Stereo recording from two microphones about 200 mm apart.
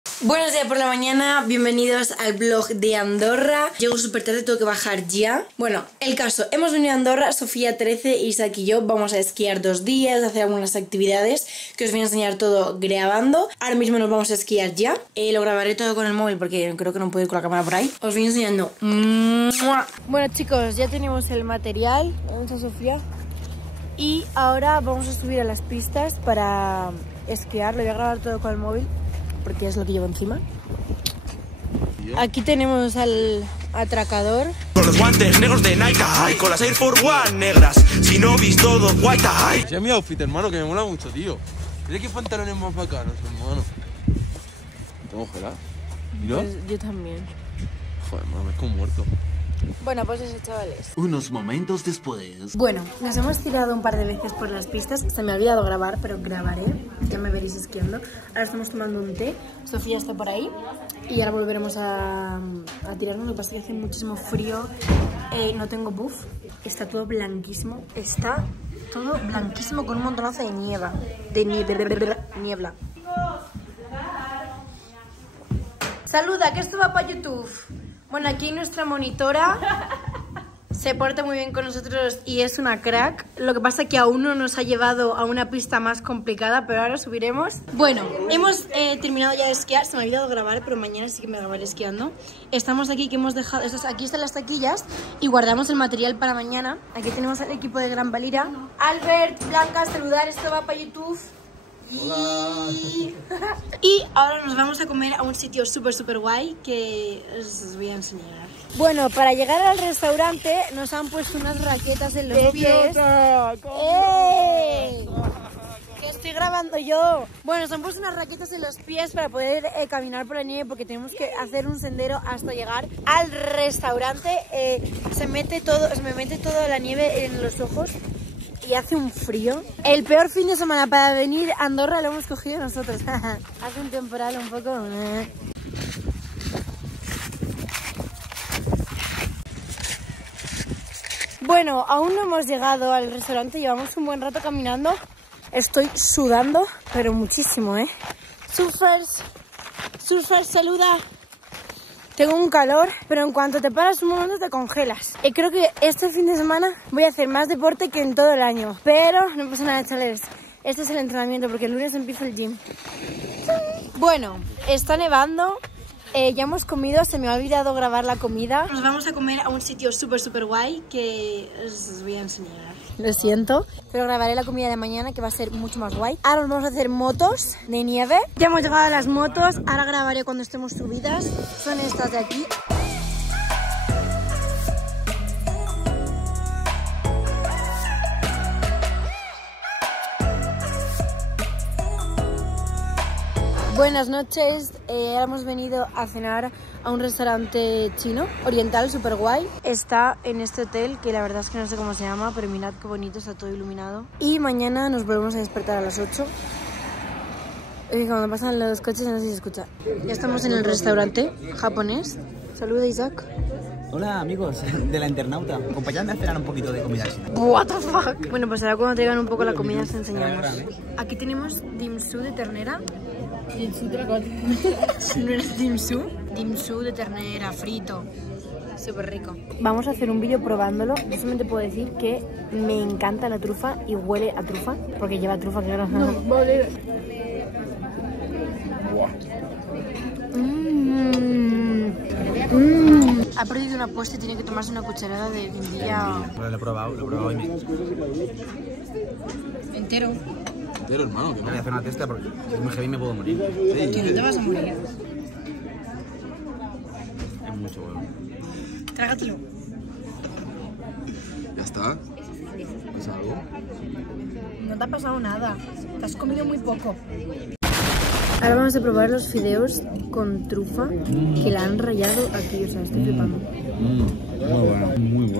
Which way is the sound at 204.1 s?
15° left (ahead or behind).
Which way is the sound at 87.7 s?
25° right (ahead or behind).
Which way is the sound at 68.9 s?
10° right (ahead or behind).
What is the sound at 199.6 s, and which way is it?
A woman's voice, 10° right (ahead or behind).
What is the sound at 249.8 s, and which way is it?
Speech, 50° right (ahead or behind).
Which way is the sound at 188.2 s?
Centre (ahead or behind).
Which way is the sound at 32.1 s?
Centre (ahead or behind).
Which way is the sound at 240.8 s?
10° left (ahead or behind).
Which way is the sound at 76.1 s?
10° right (ahead or behind).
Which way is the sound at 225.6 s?
Centre (ahead or behind).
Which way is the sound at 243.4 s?
20° right (ahead or behind).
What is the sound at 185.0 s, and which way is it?
Music, centre (ahead or behind).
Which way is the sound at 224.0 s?
50° right (ahead or behind).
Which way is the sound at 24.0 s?
10° right (ahead or behind).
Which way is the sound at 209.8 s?
15° right (ahead or behind).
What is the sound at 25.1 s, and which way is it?
A woman's voice, 10° left (ahead or behind).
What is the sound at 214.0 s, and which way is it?
A woman's voice, centre (ahead or behind).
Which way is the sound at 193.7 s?
20° left (ahead or behind).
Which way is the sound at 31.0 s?
5° left (ahead or behind).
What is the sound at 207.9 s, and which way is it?
A woman's voice, 15° left (ahead or behind).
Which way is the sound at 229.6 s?
10° left (ahead or behind).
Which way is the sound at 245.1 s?
20° right (ahead or behind).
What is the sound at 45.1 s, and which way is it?
Speech, centre (ahead or behind).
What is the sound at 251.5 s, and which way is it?
A man's voice, 5° right (ahead or behind).